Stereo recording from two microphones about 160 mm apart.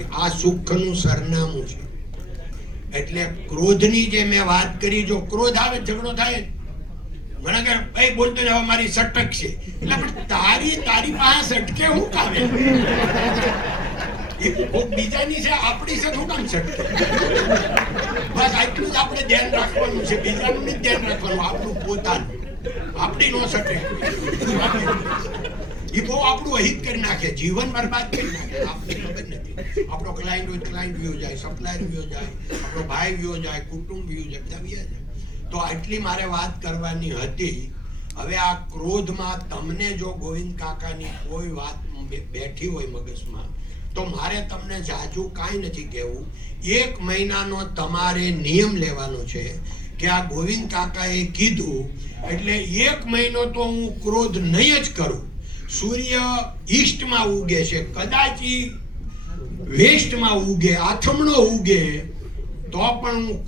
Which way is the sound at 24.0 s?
90° right.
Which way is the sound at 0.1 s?
25° left (ahead or behind).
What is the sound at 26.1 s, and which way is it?
A man's voice, 25° left (ahead or behind).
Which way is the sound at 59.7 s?
30° left (ahead or behind).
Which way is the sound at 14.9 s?
25° left (ahead or behind).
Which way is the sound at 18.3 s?
25° left (ahead or behind).